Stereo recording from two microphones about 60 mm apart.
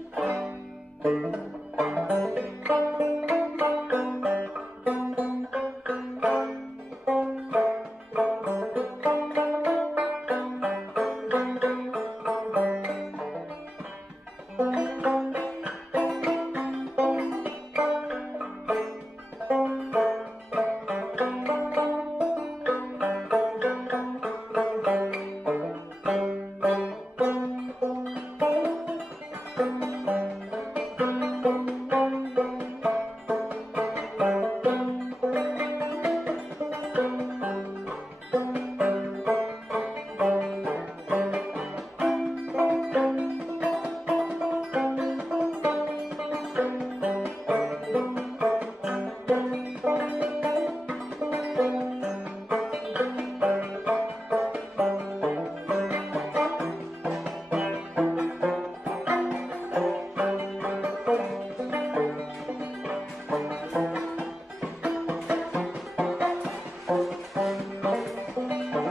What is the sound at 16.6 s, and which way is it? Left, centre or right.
Music, centre.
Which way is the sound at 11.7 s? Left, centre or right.
Centre.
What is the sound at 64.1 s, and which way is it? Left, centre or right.
Music, centre.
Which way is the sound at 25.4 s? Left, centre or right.
Centre.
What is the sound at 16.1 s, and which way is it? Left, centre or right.
Music, centre.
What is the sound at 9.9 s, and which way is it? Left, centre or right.
Banjo, right.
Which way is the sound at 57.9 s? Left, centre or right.
Centre.